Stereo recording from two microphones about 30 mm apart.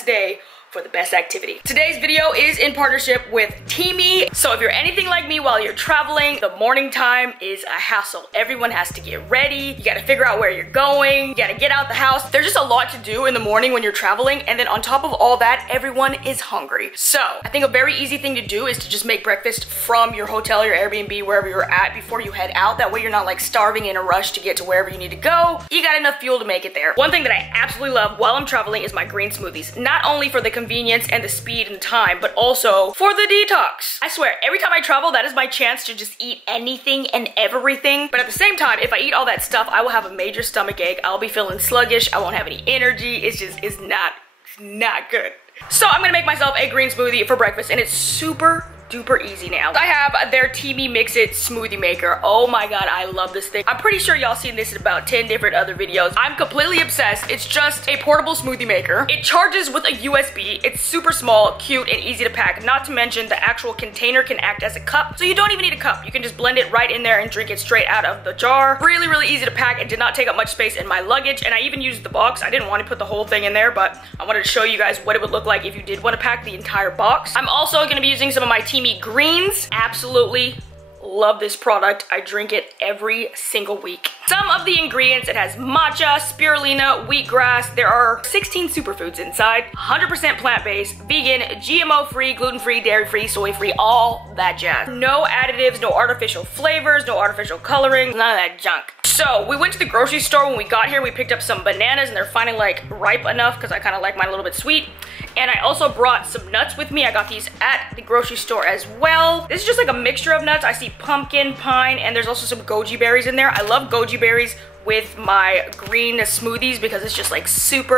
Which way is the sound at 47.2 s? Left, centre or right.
Centre.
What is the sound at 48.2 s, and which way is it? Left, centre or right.
Speech, right.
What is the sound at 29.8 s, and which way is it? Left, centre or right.
A woman's voice, centre.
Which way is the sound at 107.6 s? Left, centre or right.
Centre.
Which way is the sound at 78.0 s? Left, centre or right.
Left.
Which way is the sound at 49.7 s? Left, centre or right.
Centre.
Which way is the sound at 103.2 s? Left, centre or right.
Centre.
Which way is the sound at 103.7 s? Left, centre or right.
Centre.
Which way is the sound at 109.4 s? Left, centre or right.
Centre.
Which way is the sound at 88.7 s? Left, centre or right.
Right.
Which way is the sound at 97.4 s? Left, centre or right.
Right.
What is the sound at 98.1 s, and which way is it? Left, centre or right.
Speech, centre.